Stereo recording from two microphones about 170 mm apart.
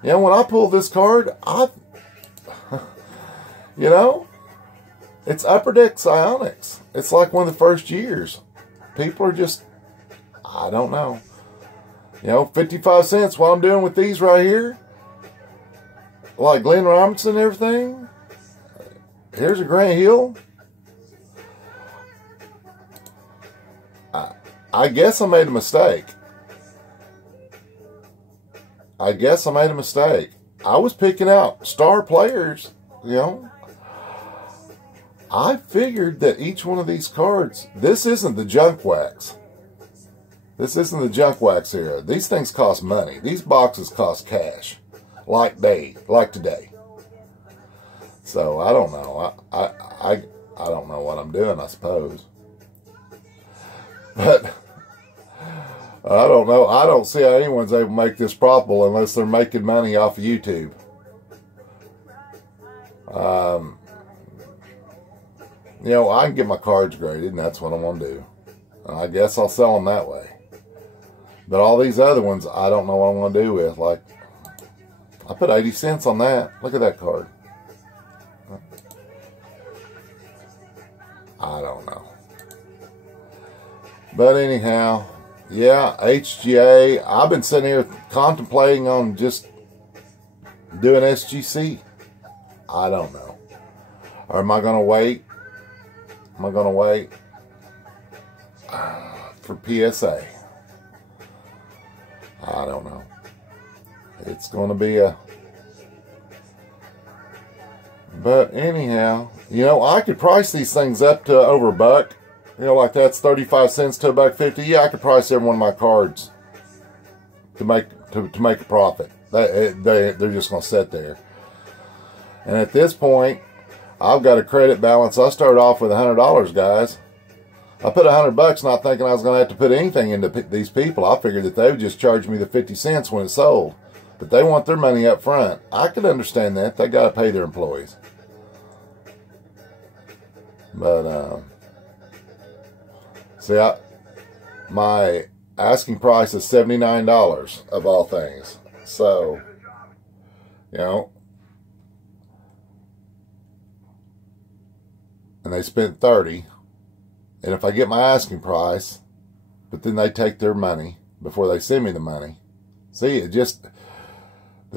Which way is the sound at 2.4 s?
30° left (ahead or behind).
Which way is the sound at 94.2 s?
30° left (ahead or behind).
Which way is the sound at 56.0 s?
35° left (ahead or behind).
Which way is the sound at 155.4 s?
30° left (ahead or behind).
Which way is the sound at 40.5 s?
35° left (ahead or behind).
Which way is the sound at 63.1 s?
35° left (ahead or behind).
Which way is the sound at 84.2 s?
30° left (ahead or behind).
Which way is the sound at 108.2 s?
35° left (ahead or behind).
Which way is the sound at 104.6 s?
35° left (ahead or behind).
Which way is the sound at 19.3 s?
30° left (ahead or behind).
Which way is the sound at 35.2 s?
30° left (ahead or behind).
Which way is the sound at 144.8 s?
30° left (ahead or behind).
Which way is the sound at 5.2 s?
30° left (ahead or behind).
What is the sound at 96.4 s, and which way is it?
Speech, 35° left (ahead or behind).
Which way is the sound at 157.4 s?
30° left (ahead or behind).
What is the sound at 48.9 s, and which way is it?
Oink, 40° left (ahead or behind).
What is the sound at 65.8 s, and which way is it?
Speech, 35° left (ahead or behind).